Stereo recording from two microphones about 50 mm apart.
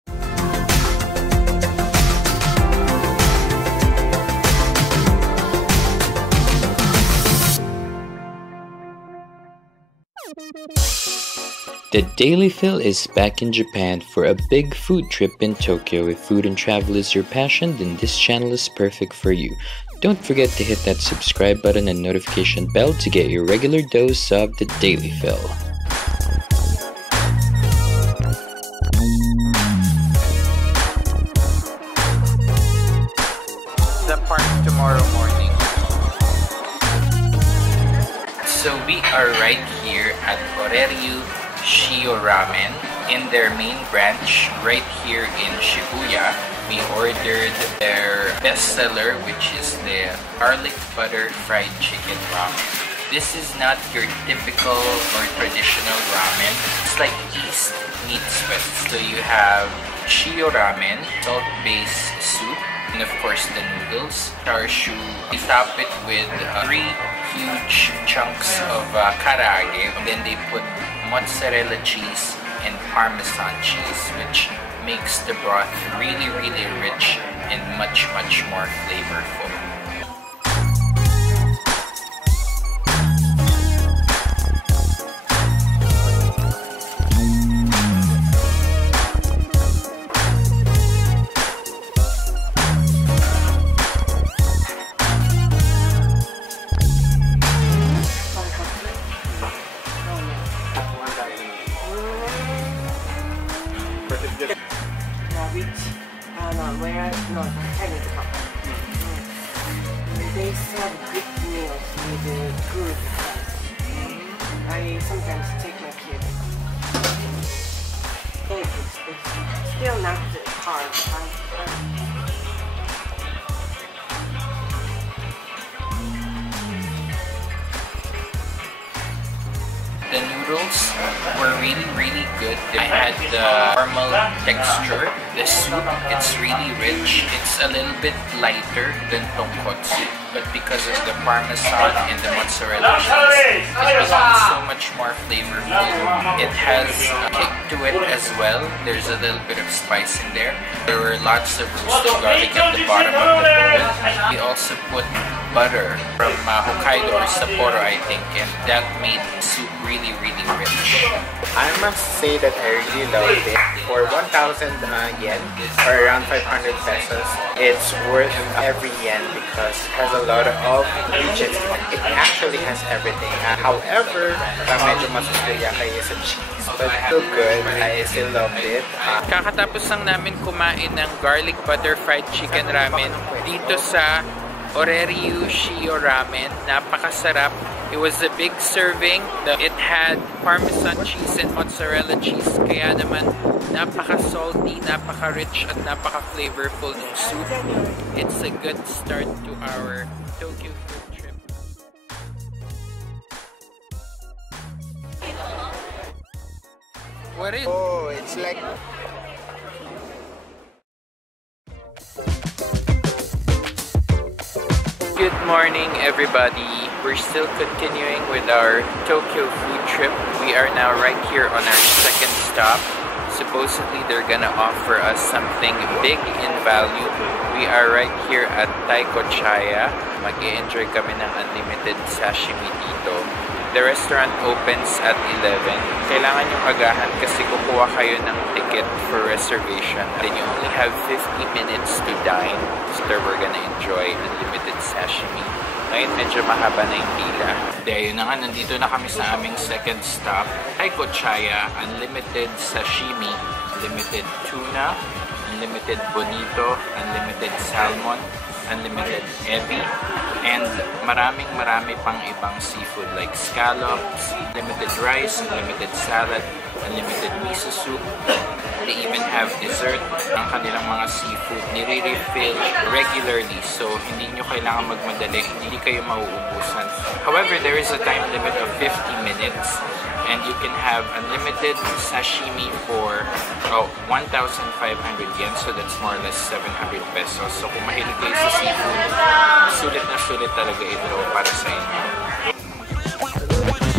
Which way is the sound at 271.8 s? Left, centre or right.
Centre.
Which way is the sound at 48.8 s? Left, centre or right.
Centre.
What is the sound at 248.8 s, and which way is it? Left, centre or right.
Speech, centre.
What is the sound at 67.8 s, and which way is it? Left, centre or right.
Speech, centre.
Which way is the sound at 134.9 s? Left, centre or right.
Centre.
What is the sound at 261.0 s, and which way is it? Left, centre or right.
Speech, centre.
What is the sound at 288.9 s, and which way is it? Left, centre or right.
Speech, right.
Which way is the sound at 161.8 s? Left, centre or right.
Centre.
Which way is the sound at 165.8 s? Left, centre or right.
Centre.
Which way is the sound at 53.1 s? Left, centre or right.
Centre.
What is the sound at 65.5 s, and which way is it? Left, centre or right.
Speech, centre.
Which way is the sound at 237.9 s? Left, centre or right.
Centre.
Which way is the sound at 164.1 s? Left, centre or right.
Right.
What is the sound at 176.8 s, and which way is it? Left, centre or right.
Speech, centre.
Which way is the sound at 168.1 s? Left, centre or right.
Centre.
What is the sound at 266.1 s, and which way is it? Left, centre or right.
Speech, centre.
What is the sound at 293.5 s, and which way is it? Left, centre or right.
Music, centre.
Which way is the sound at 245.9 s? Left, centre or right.
Centre.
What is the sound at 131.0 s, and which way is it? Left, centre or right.
Speech, right.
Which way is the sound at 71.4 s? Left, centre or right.
Centre.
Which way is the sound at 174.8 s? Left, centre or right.
Centre.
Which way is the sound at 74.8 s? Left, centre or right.
Centre.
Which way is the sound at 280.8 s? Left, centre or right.
Centre.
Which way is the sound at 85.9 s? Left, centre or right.
Centre.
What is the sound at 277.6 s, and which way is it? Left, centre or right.
Speech, centre.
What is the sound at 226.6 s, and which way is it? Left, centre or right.
Speech, centre.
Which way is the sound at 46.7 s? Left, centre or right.
Right.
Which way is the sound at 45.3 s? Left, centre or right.
Centre.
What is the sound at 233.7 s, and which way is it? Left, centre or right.
Speech, centre.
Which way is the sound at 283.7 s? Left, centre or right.
Centre.